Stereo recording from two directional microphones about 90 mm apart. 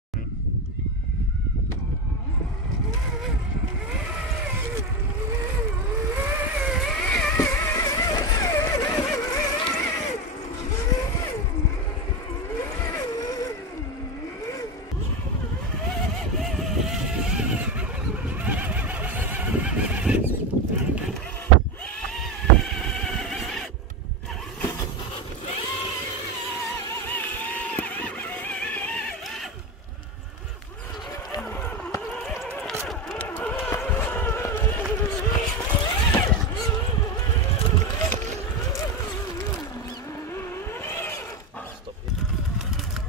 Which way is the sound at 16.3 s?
Centre (ahead or behind).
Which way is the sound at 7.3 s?
30° left (ahead or behind).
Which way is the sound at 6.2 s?
20° right (ahead or behind).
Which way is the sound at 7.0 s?
10° left (ahead or behind).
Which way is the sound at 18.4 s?
15° right (ahead or behind).